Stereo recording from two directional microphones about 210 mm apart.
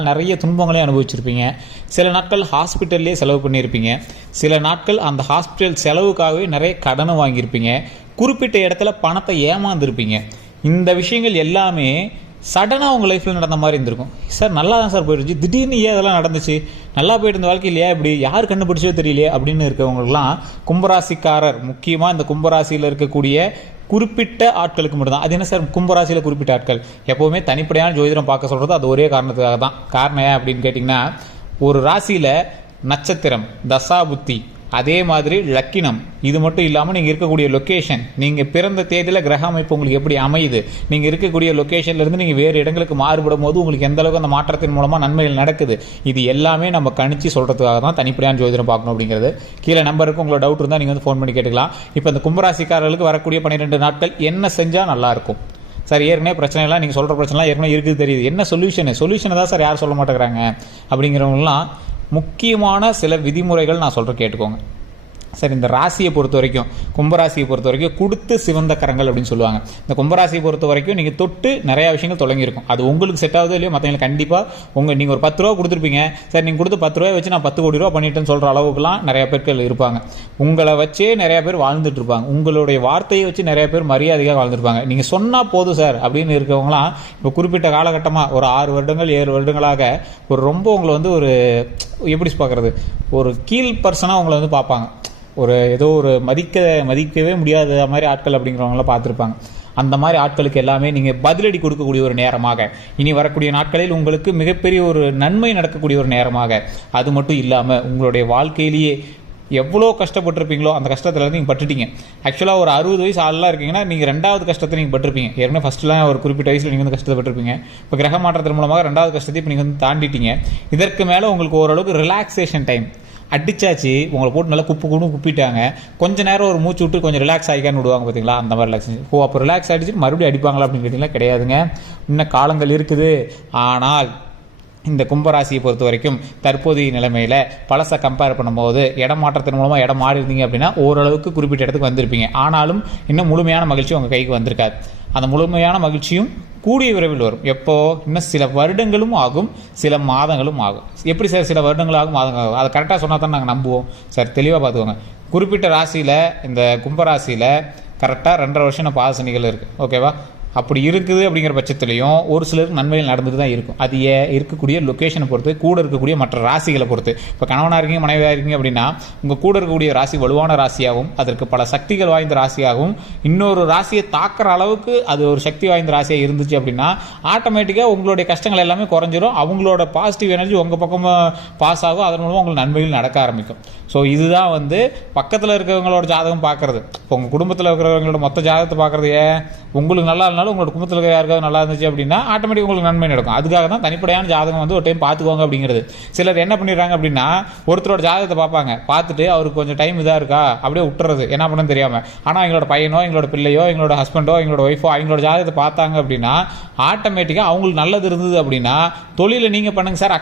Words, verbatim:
நிறைய துன்பங்களையும் அனுபவிச்சிருப்பீங்க. சில நாட்கள் ஹாஸ்பிட்டல்லே செலவு பண்ணியிருப்பீங்க. சில நாட்கள் அந்த ஹாஸ்பிட்டல் செலவுக்காகவே நிறைய கடனை வாங்கியிருப்பீங்க. குறிப்பிட்ட இடத்துல பணத்தை ஏமாந்துருப்பீங்க. இந்த விஷயங்கள் எல்லாமே சடனாக உங்கள் லைஃப்பில் நடந்த மாதிரி இருந்திருக்கும். சார் நல்லா தான் சார் போயிடுச்சு, திடீர்னு ஏன் அதெல்லாம் நடந்துச்சு, நல்லா போயிட்டு இருந்த வாழ்க்கை இல்லையா, இப்படி யார் கண்டுபிடிச்சோ தெரியலையே அப்படின்னு இருக்கவங்களுக்குலாம் கும்பராசிக்காரர், முக்கியமாக இந்த கும்பராசியில் இருக்கக்கூடிய குறிப்பிட்ட ஆட்களுக்கு மட்டும்தான். அது என்ன சார் கும்பராசியில் குறிப்பிட்ட ஆட்கள்? எப்போவுமே தனிப்படையான ஜோதிடம் பார்க்க சொல்கிறது அது ஒரே காரணத்துக்காக தான். காரணம் ஏன் அப்படின்னு கேட்டிங்கன்னா, ஒரு ராசியில் நட்சத்திரம், தசாபுத்தி, அதே மாதிரி லக்கினம், இது மட்டும் இல்லாமல் நீங்கள் இருக்கக்கூடிய லொக்கேஷன், நீங்கள் பிறந்த தேதியில் கிரக அமைப்பு உங்களுக்கு எப்படி அமையுது, நீங்கள் இருக்கக்கூடிய லொக்கேஷன்லேருந்து நீங்கள் வேறு இடங்களுக்கு மாறுபடும் போது உங்களுக்கு எந்த அளவுக்கு அந்த மாற்றத்தின் மூலமாக நன்மைகள் நடக்குது, இது எல்லாமே நம்ம கணிச்சு சொல்கிறதுக்காக தான் தனிப்படையான ஜோதிடம் பார்க்கணும் அப்படிங்கிறது. கீழே நம்பருக்கு உங்களோட டவுட் இருந்தால் நீங்கள் வந்து ஃபோன் பண்ணி கேட்டுக்கலாம். இப்போ இந்த கும்பராசிக்காரர்களுக்கு வரக்கூடிய பன்னிரெண்டு நாட்கள் என்ன செஞ்சால் நல்லாயிருக்கும்? சார் ஏற்கனவே பிரச்சனைலாம் நீங்கள் சொல்கிற பிரச்சனைலாம் ஏற்கனவே இருக்குது தெரியுது, என்ன சொல்யூஷனு சொல்யூஷனை தான் சார் யாரும் சொல்ல மாட்டேங்கிறாங்க அப்படிங்கிறவங்களாம் முக்கியமான சில விதிமுறைகள் நான் சொல்கிறேன், கேட்டுக்கோங்க. சார் இந்த ராசியை பொறுத்த வரைக்கும், கும்பராசியை பொறுத்த வரைக்கும் கொடுத்து சிவந்த கரங்கள் அப்படின்னு சொல்லுவாங்க. இந்த கும்பராசியை பொறுத்த வரைக்கும் நீங்கள் தொட்டு நிறையா விஷயங்கள் தொடங்கியிருக்கும். அது உங்களுக்கு செட் ஆகுதோ இல்லையோ, மற்றவங்களுக்கு கண்டிப்பாக உங்கள் நீங்கள் ஒரு பத்து ரூபா கொடுத்துருப்பீங்க. சார் நீங்கள் கொடுத்து பத்து ரூபாய் வச்சு நான் பத்து கோடி ரூபா பண்ணிட்டேன்னு சொல்கிற அளவுக்குலாம் நிறையா பேர்கள் இருப்பாங்க. உங்களை வச்சே நிறையா பேர் வாழ்ந்துட்டு இருப்பாங்க. உங்களுடைய வார்த்தையை வச்சு நிறைய பேர் மரியாதையாக வாழ்ந்துருப்பாங்க. நீங்கள் சொன்னால் போதும் சார் அப்படின்னு இருக்கவங்களாம் இப்போ குறிப்பிட்ட காலகட்டமாக ஒரு ஆறு வருடங்கள் ஏழு வருடங்களாக ஒரு ரொம்ப உங்களை வந்து ஒரு எப்படி பார்க்குறது, ஒரு கீழ் பர்சனாக உங்களை வந்து பார்ப்பாங்க. ஒரு ஏதோ ஒரு மதிக்க மதிக்கவே முடியாத மாதிரி ஆட்கள் அப்படிங்கிறவங்களாம் பார்த்துருப்பாங்க. அந்த மாதிரி ஆட்களுக்கு எல்லாமே நீங்கள் பதிலடி கொடுக்கக்கூடிய ஒரு நேரமாக, இனி வரக்கூடிய நாட்களில் உங்களுக்கு மிகப்பெரிய ஒரு நன்மை நடக்கக்கூடிய ஒரு நேரமாக, அது மட்டும் இல்லாமல் உங்களுடைய வாழ்க்கையிலேயே எவ்வளோ கஷ்டப்பட்டிருப்பீங்களோ அந்த கஷ்டத்தில் நீங்கள் பட்டுட்டீங்க. ஆக்சுவலாக ஒரு அறுபது வயசு ஆளெலாம் இருக்கீங்கன்னா நீங்கள் ரெண்டாவது கஷ்டத்தை நீங்கள் பட்டிருப்பீங்க. ஏற்கனவே ஃபஸ்ட்டுலாம் ஒரு குறிப்பிட்ட வயசில் நீங்கள் வந்து கஷ்டப்பட்டிருப்பீங்க. இப்போ கிரக மாற்றத்தின் மூலமாக ரெண்டாவது கஷ்டத்தை இப்போ நீங்கள் வந்து தாண்டிட்டீங்க. இதற்கு மேலே உங்களுக்கு ஓரளவுக்கு ரிலாக்ஸேஷன் டைம் அடிச்சாச்சு, உங்களை போட்டு நல்லா குப்பு கூட குப்பிட்டாங்க. கொஞ்சம் நேரம் ஒரு மூச்சு விட்டு கொஞ்சம் ரிலாக்ஸ் ஆகிக்கான்னு விடுவாங்க பார்த்தீங்களா, அந்த மாதிரி ரிலாக்ஸேஷன். ஓ அப்போ ரிலாக்ஸ் ஆகிடுச்சு மறுபடியும் அடிப்பாங்களா அப்படின்னு கேட்டிங்கன்னா கிடையாதுங்க, இன்னும் காலங்கள் இருக்குது. ஆனால் இந்த கும்பராசியை பொறுத்த வரைக்கும் தற்போதைய நிலைமையில் பழசை கம்பேர் பண்ணும்போது இடமாற்றத்தின் மூலமாக இடம் மாறி இருந்தீங்க அப்படின்னா ஓரளவுக்கு குறிப்பிட்ட இடத்துக்கு வந்திருப்பீங்க. ஆனாலும் இன்னும் முழுமையான மகிழ்ச்சி உங்கள் கைக்கு வந்திருக்காது. அந்த முழுமையான மகிழ்ச்சியும் கூடிய விரைவில் வரும். எப்போ? இன்னும் சில வருடங்களும் ஆகும், சில மாதங்களும் ஆகும். எப்படி சார் சில வருடங்கள் ஆகும் மாதங்கள் ஆகும்? அதை கரெக்டாக சொன்னால் தான் நாங்கள் நம்புவோம். சார் தெளிவாக பார்த்துக்கோங்க. குறிப்பிட்ட ராசியில் இந்த கும்பராசியில் கரெக்டாக ரெண்டரை வருஷம் பாதசனிகள் இருக்குது, ஓகேவா? அப்படி இருக்குது அப்படிங்கிற பட்சத்துலையும் ஒரு சிலருக்கு நன்மைகள் நடந்துட்டு தான் இருக்கும். அது ஏ இருக்கக்கூடிய லொக்கேஷனை பொறுத்து, கூட இருக்கக்கூடிய மற்ற ராசிகளை பொறுத்து. இப்போ கணவனாக இருக்கீங்க மனைவியாக இருக்கீங்க அப்படின்னா உங்கள் கூட இருக்கக்கூடிய ராசி வலுவான ராசியாகவும் அதற்கு பல சக்திகள் வாய்ந்த ராசியாகவும் இன்னொரு ராசியை தாக்குற அளவுக்கு அது ஒரு சக்தி வாய்ந்த ராசியாக இருந்துச்சு அப்படின்னா ஆட்டோமேட்டிக்காக உங்களுடைய கஷ்டங்கள் எல்லாமே குறைஞ்சிரும். அவங்களோட பாசிட்டிவ் எனர்ஜி உங்கள் பக்கமாக பாஸ் ஆகும். அதன் மூலமாக உங்களுக்கு நன்மைகள் நடக்க ஆரம்பிக்கும். ஸோ இதுதான் வந்து பக்கத்தில் இருக்கிறவங்களோட ஜாதகம் பார்க்குறது. இப்போ உங்கள் குடும்பத்தில் இருக்கிறவங்களோட மொத்த ஜாதகத்தை பார்க்குறது ஏன் உங்களுக்கு நல்லா இருந்தாலும் உங்களோட குடும்பத்தில் இருக்கிற யாருக்காவது நல்லா இருந்துச்சு அப்படின்னா ஆட்டோமேட்டிக் உங்களுக்கு நன்மை நடக்கும். அதுக்காக தான் தனிப்படையான ஜாதகம் வந்து ஒரு டைம் பார்த்துக்கோங்க அப்படிங்கிறது. சிலர் என்ன பண்ணிடுறாங்க அப்படின்னா ஒருத்தரோட ஜாதகத்தை பார்ப்பாங்க, பார்த்துட்டு அவருக்கு கொஞ்சம் டைம் இதாக இருக்கா அப்படியே விட்டுறது, என்ன பண்ணணும்னு தெரியாமல். ஆனால் எங்களோட பையனோ எங்களோட பிள்ளையோ எங்களோட ஹஸ்பண்டோ எங்களோட ஒய்ஃபோ அவங்களோட ஜாதகத்தை பார்த்தாங்க அப்படின்னா ஆட்டோமேட்டிக்காக அவங்களுக்கு நல்லது இருந்தது அப்படின்னா தொழிலை நீங்கள் பண்ணுங்க சார்,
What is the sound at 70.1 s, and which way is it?
A man's voice, 30° right (ahead or behind).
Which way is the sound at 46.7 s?
30° right (ahead or behind).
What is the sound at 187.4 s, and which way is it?
A man's voice, 30° right (ahead or behind).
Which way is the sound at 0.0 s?
30° right (ahead or behind).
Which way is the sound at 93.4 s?
30° right (ahead or behind).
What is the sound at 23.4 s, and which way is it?
A man's voice, 25° right (ahead or behind).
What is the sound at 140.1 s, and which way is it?
A man's voice, 25° right (ahead or behind).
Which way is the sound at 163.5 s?
30° right (ahead or behind).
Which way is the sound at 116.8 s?
30° right (ahead or behind).